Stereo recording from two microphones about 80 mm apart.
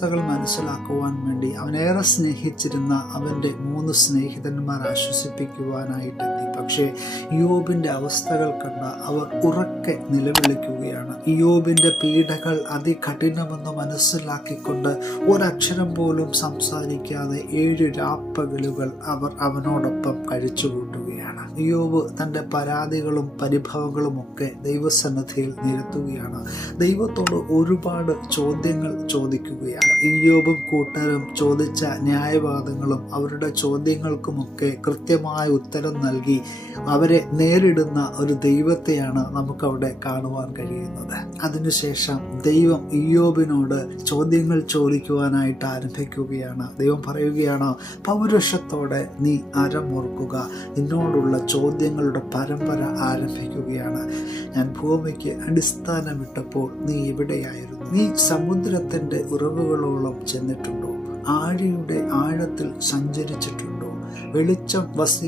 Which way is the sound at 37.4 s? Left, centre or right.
Left.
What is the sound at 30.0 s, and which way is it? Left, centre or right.
Speech, left.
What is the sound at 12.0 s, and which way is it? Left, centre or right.
Speech, left.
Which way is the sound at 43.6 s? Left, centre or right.
Left.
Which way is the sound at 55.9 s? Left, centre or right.
Left.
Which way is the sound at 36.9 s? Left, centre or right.
Left.